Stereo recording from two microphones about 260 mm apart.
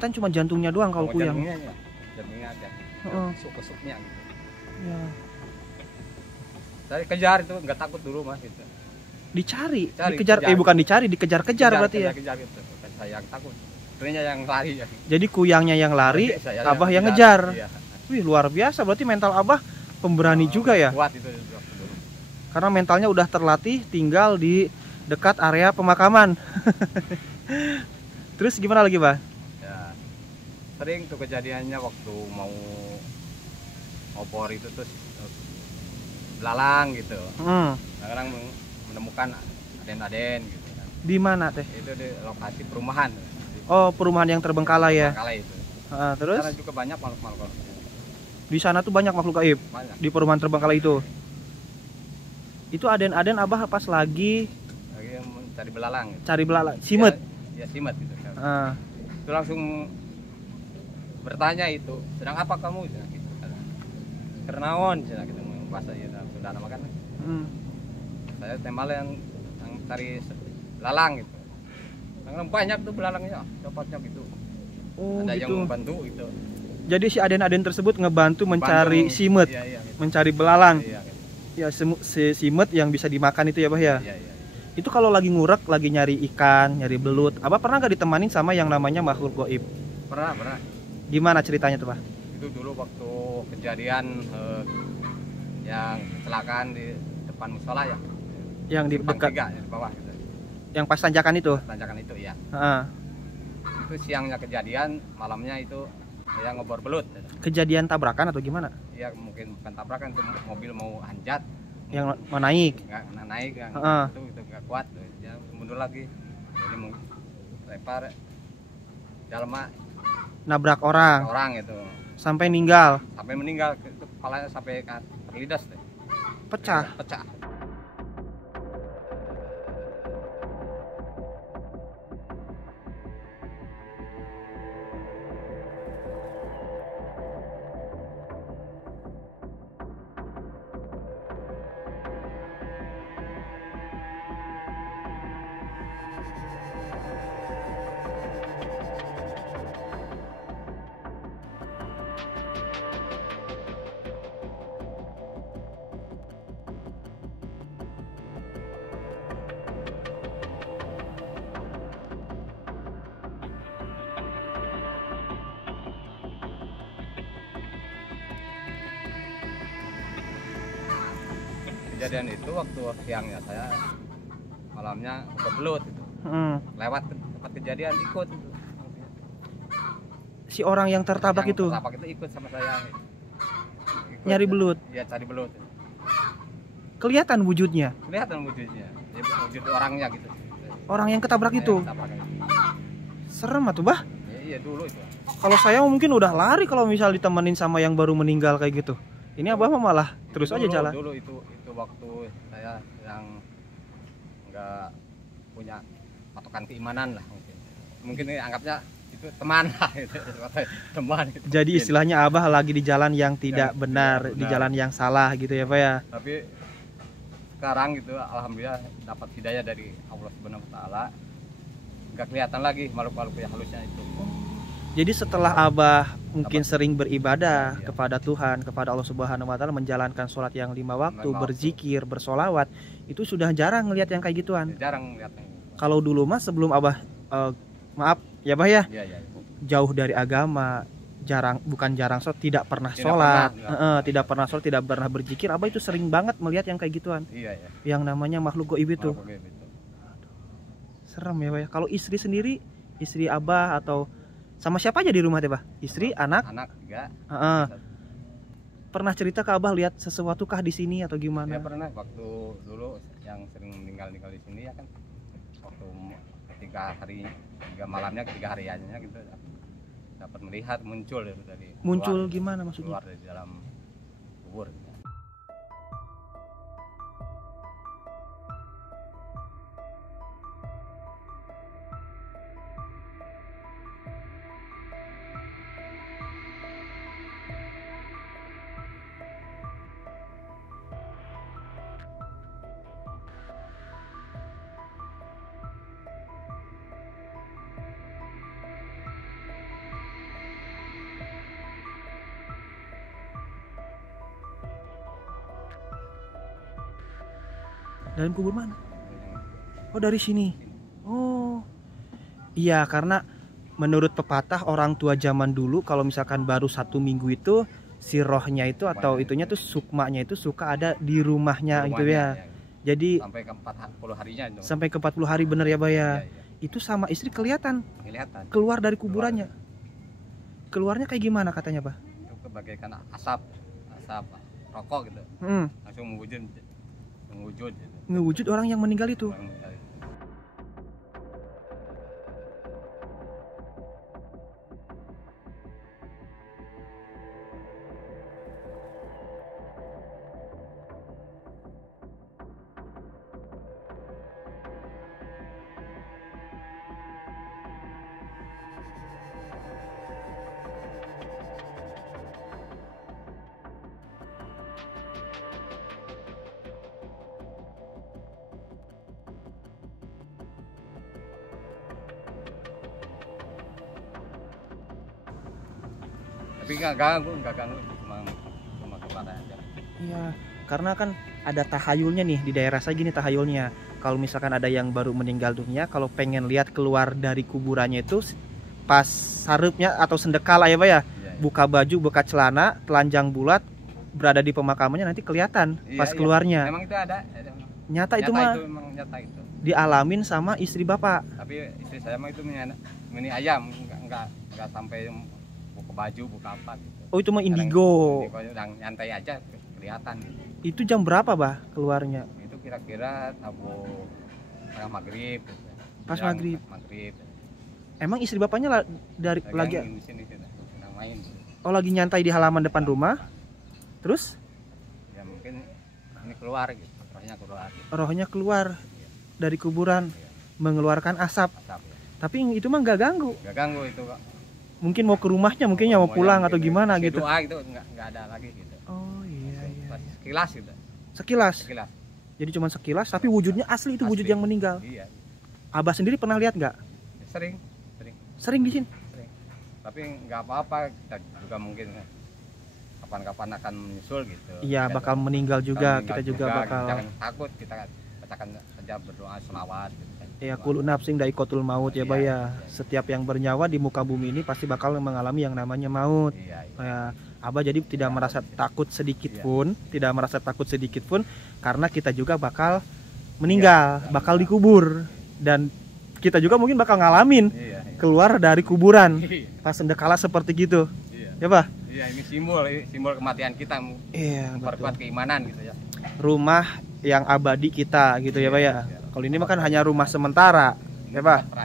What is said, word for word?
kelihatan cuma jantungnya doang kalau kuyang. Jantungnya, jantungnya ada. Uh-uh. Kesuk-kesuknya. Ya. Saya kejar itu nggak takut dulu mas gitu. Dicari, dicari dikejar, kejar. eh bukan dicari, dikejar-kejar berarti kejar, ya. Kejar gitu. Bukan saya yang takut, kayaknya yang lari ya. Jadi kuyangnya yang lari, saya abah yang, yang ngejar. Iya. Wih luar biasa, berarti mental abah pemberani oh, juga ya. Kuat itu. Karena mentalnya udah terlatih, tinggal di dekat area pemakaman. Terus gimana lagi bah? Ya, sering tuh kejadiannya waktu mau opor itu terus belalang gitu. Hmm. Sekarang menemukan aden-aden gitu kan. Di mana teh? Itu di lokasi perumahan. Oh, perumahan yang terbengkalai ya. Terbengkalai itu. Ah, terus? Karena juga banyak makhluk-makhluk. Di sana tuh banyak makhluk gaib. Banyak. Di perumahan terbengkalai itu. Itu aden-aden abah pas lagi lagi cari belalang. Gitu. Cari belalang. Simet. Ya, ya simet gitu kan. Ah. Itu langsung bertanya itu, sedang apa kamu? Gitu. Kernaon cina gitu bahasa itu sudah nama kan. Hmm. Saya tembal yang yang cari belalang gitu. Yang banyak tuh belalangnya, dapatnya gitu. Oh, ada gitu. Yang membantu gitu. Jadi si aden-aden tersebut ngebantu mencari Bantu, simet, iya, iya, gitu. Mencari belalang. Iya, gitu. Ya si simet yang bisa dimakan itu ya bah ya. Iya, iya, iya. Itu kalau lagi ngurek, lagi nyari ikan, nyari belut, abah pernah gak ditemanin sama yang namanya makhluk gaib? Pernah, pernah. Gimana ceritanya tuh bah? Itu dulu waktu kejadian eh, yang kecelakaan di depan musola ya. Yang di dekat tiga, ya, di bawah gitu. Yang pas tanjakan itu? Tanjakan itu iya. Ha. Itu siangnya kejadian, malamnya itu saya ngebor belut. Kejadian tabrakan atau gimana? Iya mungkin bukan tabrakan, itu mobil mau hanjat. Yang mau naik? Nggak, nggak naik, yang itu, itu nggak kuat. Ya, mundur lagi. Jadi lempar jalma. Nabrak orang? Orang itu. Sampai meninggal? Sampai meninggal, itu kepalanya sampai terlidas. Pecah? Pecah. Kejadian itu waktu siangnya saya, malamnya kebelut gitu. Hmm. Lewat ke tempat kejadian ikut gitu. Si orang yang tertabrak yang itu? Tertabrak itu ikut sama saya. Ikut, nyari belut? Iya cari belut. Kelihatan wujudnya? Kelihatan wujudnya, ya, wujud orangnya gitu. Orang yang ketabrak ya, itu? Ketabrak itu. Serem atuh bah? Ya, iya dulu itu. Kalau saya mungkin udah lari kalau misal ditemenin sama yang baru meninggal kayak gitu. Ini abah malah terus dulu, aja jalan. Dulu itu itu waktu saya yang nggak punya patokan keimanan lah mungkin. Mungkin ini anggapnya itu teman lah gitu. Teman gitu. Jadi istilahnya abah lagi di jalan yang tidak yang benar, tidak benar, di jalan yang salah gitu ya pak ya. Tapi sekarang gitu alhamdulillah dapat hidayah dari Allah Subhanahu wa taala. Nggak kelihatan lagi makhluk-makhluk yang halusnya itu. Jadi setelah abah mungkin sering beribadah ya, kepada Tuhan, kepada Allah Subhanahu wa taala, menjalankan sholat yang lima waktu, lima berzikir, waktu. bersolawat, itu sudah jarang ngelihat yang kayak gituan. Jarang ngelihat. Kalau dulu mas sebelum abah uh, maaf ya bah ya, ya, ya, ya, jauh dari agama, jarang bukan jarang sholat, tidak pernah tidak sholat, pernah, uh, tidak pernah sholat, tidak pernah berzikir, abah itu sering banget melihat yang kayak gituan. Iya, ya. Yang namanya makhluk gaib itu. Makhluk gaib itu. Serem ya bah ya. Kalau istri sendiri, istri abah atau sama siapa aja di rumah deh bah? Istri, anak? Anak juga. Uh -uh. pernah cerita ke Abah lihat sesuatu kah di sini atau gimana? Ya pernah, waktu dulu yang sering tinggal-tinggal di sini ya kan, waktu ketika hari tiga malamnya ketiga hariannya gitu dapat melihat muncul itu dari muncul keluar, gimana maksudnya? Keluar dari dalam kubur. Dalam kubur mana? Oh dari sini. Oh iya, karena menurut pepatah orang tua zaman dulu kalau misalkan baru satu minggu itu si rohnya itu atau itunya tuh sukmanya itu suka ada di rumahnya, rumahnya gitu ya. Ya. Jadi sampai ke empat puluh harinya itu. Sampai ke empat puluh hari bener ya Bah ya. Ya, ya. Itu sama istri kelihatan. Kelihatan. Keluar dari kuburannya. Keluar. Keluarnya kayak gimana katanya Bah? Itu bagaikan asap, asap rokok gitu. Hmm. Langsung mewujud. Ngewujud gitu. Ngewujud orang yang meninggal itu. Orang meninggal itu. Tapi nggak ganggu, nggak ganggu, cuma cuma kepada aja. Iya, karena kan ada tahayulnya nih di daerah saya gini tahayulnya. Kalau misalkan ada yang baru meninggal dunia, kalau pengen lihat keluar dari kuburannya itu pas sarupnya atau sendekala ya Pak ya, iya, iya. Buka baju, buka celana, telanjang bulat, berada di pemakamannya nanti kelihatan iya, pas keluarnya. Iya. Memang itu ada. ada. Nyata, nyata itu mah. Itu, memang nyata itu. Dialamin sama istri Bapak. Tapi istri saya mah itu mini ayam, nggak nggak nggak sampai buka baju, buka apa gitu. Oh itu mah indigo. Indigo yang nyantai aja kelihatan gitu. Itu jam berapa Bah keluarnya? Itu kira-kira tabu tengah maghrib gitu. Pas maghrib. maghrib Emang istri Bapaknya la dari lagi, lagi di sini, sedang main. Oh lagi nyantai di halaman depan rumah. Terus? Ya mungkin ini keluar gitu. Rohnya keluar gitu. Rohnya keluar ya. Dari kuburan ya. Mengeluarkan asap, asap ya. Tapi itu mah nggak ganggu. Nggak ganggu itu Kak. Mungkin mau ke rumahnya, mungkin ya mau, mau pulang atau gimana gitu. Doa gitu, nggak, nggak ada lagi gitu. Oh iya iya. Sekilas gitu. Sekilas. Sekilas. Jadi cuma sekilas, tapi wujudnya asli itu asli. Wujud yang meninggal. Iya. Abah sendiri pernah lihat nggak? Sering, sering. Sering di sini. Sering. Tapi nggak apa-apa, kita juga mungkin kapan-kapan akan menyusul gitu. Iya, kita bakal meninggal juga, meninggal kita juga, juga bakal. Jangan takut, kita katakan saja berdoa selawat. Gitu. Ya kullu nafsin dha'iqatul maut ya Bah ya. Iya. Setiap yang bernyawa di muka bumi ini pasti bakal mengalami yang namanya maut. Iya, iya. Ya, Abah jadi tidak iya, merasa iya. takut sedikit iya. pun, tidak merasa takut sedikit pun karena kita juga bakal meninggal, iya, bakal iya. dikubur dan kita juga mungkin bakal ngalamin iya, iya. keluar dari kuburan iya. pas sendekala seperti gitu. Iya. Ya Bah? Iya, ini simbol, simbol kematian kita. Iya, memperkuat betul. Keimanan gitu ya. Rumah yang abadi kita gitu iya, ya Pak ya. Iya. Kalau ini mah kan hanya rumah sementara, ya Pak.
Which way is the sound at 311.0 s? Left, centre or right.
Centre.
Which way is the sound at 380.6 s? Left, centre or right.
Centre.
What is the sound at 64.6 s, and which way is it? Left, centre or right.
A man's voice, centre.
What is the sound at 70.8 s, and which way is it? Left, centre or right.
Speech, centre.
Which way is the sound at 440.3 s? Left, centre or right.
Centre.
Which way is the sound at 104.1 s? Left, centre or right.
Centre.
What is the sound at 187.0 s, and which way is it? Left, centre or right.
Speech, centre.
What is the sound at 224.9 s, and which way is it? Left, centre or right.
Speech, centre.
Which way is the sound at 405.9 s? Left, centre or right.
Centre.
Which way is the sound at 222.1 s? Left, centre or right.
Centre.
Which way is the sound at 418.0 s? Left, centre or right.
Centre.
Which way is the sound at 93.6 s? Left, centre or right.
Centre.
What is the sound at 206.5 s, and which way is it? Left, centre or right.
Speech, centre.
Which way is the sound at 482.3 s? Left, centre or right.
Centre.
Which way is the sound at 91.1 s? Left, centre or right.
Centre.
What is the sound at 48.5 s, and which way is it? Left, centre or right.
A man's voice, centre.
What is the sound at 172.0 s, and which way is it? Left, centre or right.
Speech, centre.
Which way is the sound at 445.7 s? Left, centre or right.
Centre.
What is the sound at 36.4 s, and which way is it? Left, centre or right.
Speech, centre.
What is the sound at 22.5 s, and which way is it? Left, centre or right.
Speech, centre.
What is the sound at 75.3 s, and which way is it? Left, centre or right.
Speech, centre.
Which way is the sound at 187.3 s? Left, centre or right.
Centre.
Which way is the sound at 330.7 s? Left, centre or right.
Centre.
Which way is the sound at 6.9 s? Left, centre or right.
Centre.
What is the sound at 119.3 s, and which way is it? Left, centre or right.
Speech, centre.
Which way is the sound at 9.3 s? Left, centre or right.
Centre.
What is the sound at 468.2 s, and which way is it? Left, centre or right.
Speech, centre.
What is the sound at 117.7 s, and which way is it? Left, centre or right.
Speech, centre.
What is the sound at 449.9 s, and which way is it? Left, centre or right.
Speech, centre.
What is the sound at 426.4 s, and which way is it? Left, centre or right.
Speech, centre.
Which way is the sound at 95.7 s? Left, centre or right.
Centre.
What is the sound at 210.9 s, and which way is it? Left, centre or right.
Speech, centre.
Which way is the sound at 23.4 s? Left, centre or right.
Centre.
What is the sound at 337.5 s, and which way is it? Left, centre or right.
Speech, centre.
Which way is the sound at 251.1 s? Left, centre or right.
Centre.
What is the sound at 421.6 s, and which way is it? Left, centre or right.
Speech, centre.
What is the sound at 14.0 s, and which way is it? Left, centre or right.
Speech, centre.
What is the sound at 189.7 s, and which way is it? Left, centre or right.
Speech, centre.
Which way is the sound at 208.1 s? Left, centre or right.
Centre.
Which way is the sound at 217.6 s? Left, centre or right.
Centre.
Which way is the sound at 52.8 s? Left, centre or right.
Centre.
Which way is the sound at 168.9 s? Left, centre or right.
Centre.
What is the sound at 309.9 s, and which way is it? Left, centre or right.
Speech, centre.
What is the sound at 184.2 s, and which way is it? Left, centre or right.
Speech, centre.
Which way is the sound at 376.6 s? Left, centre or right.
Centre.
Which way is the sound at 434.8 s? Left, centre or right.
Centre.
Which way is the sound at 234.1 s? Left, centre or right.
Centre.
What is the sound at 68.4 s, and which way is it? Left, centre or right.
A man's voice, centre.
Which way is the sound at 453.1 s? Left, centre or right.
Centre.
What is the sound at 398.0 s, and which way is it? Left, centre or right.
A man's voice, centre.